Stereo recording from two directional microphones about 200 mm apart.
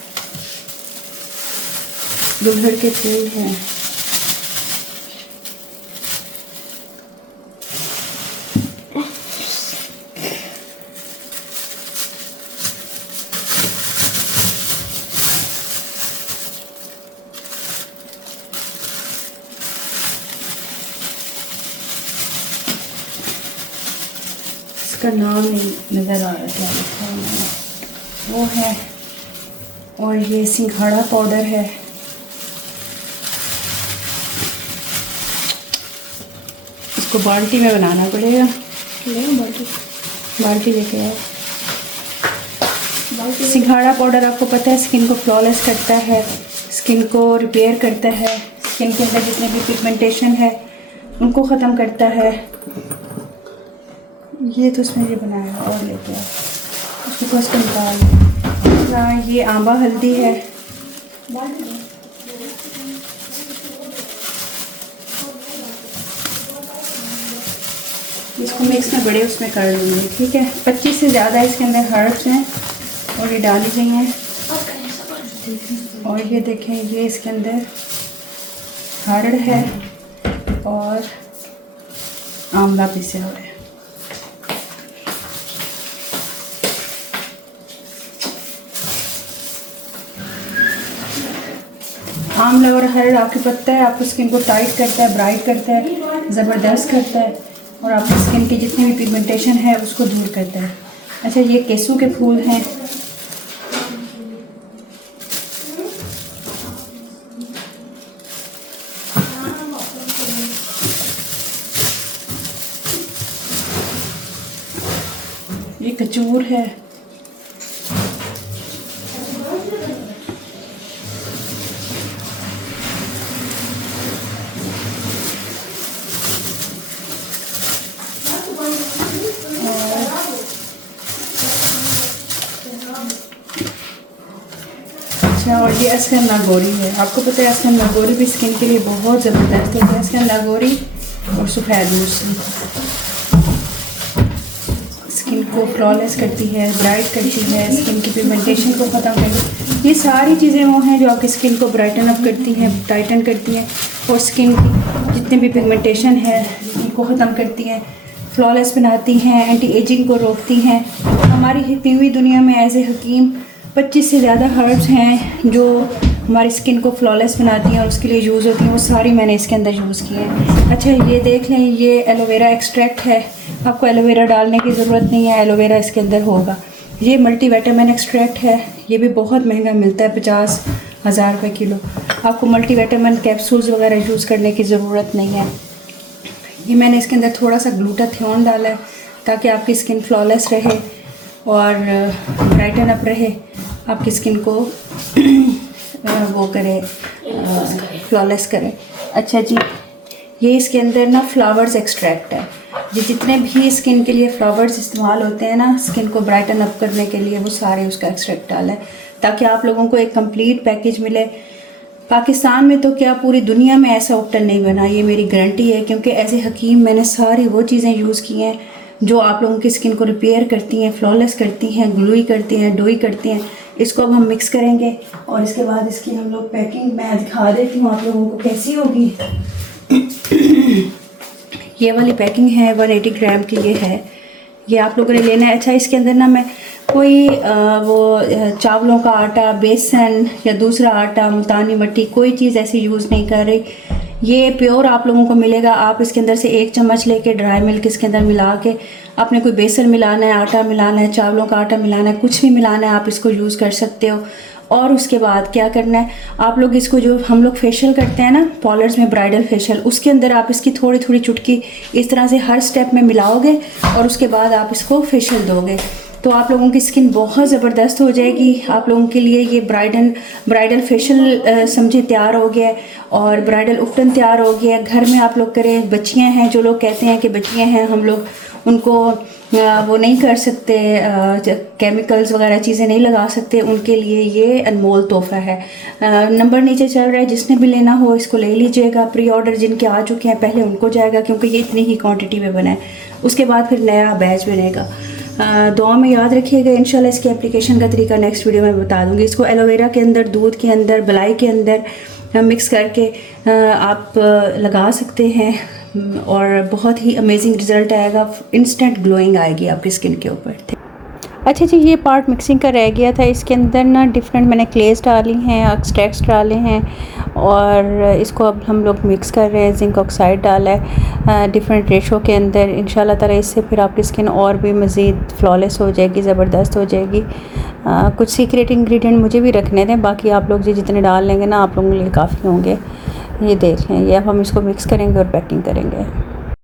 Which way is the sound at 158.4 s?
50° right (ahead or behind).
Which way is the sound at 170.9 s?
50° right (ahead or behind).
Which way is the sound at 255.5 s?
45° right (ahead or behind).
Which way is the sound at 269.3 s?
45° right (ahead or behind).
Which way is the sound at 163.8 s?
45° right (ahead or behind).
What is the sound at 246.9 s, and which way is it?
Speech, 45° right (ahead or behind).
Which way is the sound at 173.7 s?
40° right (ahead or behind).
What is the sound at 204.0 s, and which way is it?
Speech, 55° right (ahead or behind).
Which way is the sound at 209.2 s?
50° right (ahead or behind).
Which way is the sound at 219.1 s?
45° right (ahead or behind).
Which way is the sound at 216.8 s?
50° right (ahead or behind).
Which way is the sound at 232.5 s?
45° right (ahead or behind).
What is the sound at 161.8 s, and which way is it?
A woman's voice, 50° right (ahead or behind).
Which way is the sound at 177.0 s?
50° right (ahead or behind).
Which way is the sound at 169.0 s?
45° right (ahead or behind).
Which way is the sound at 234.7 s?
45° right (ahead or behind).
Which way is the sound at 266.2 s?
45° right (ahead or behind).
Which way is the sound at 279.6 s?
40° right (ahead or behind).